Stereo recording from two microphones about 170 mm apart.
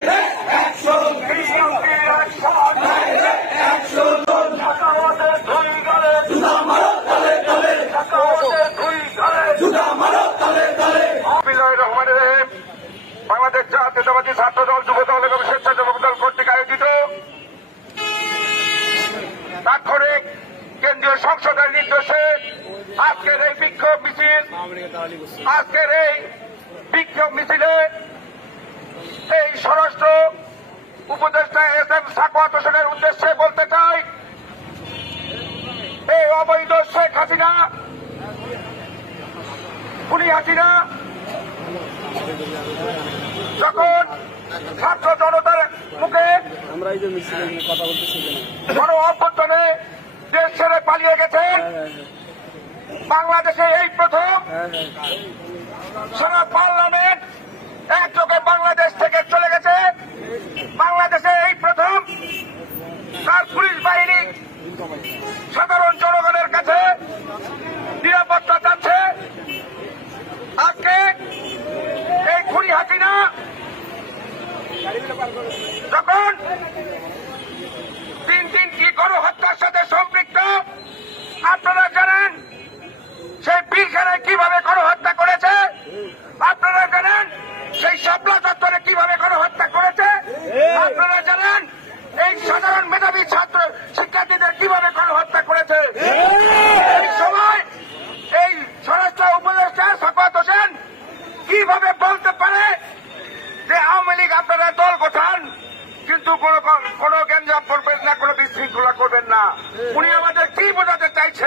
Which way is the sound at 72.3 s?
30° right (ahead or behind).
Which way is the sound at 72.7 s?
15° right (ahead or behind).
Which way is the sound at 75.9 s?
20° right (ahead or behind).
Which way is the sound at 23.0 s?
30° right (ahead or behind).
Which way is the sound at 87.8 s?
35° right (ahead or behind).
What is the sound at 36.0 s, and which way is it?
A man's voice, 35° right (ahead or behind).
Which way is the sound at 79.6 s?
30° right (ahead or behind).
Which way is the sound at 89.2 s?
25° right (ahead or behind).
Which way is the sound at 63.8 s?
25° right (ahead or behind).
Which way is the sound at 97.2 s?
30° right (ahead or behind).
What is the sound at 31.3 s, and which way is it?
A man's voice, 25° right (ahead or behind).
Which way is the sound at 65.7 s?
25° right (ahead or behind).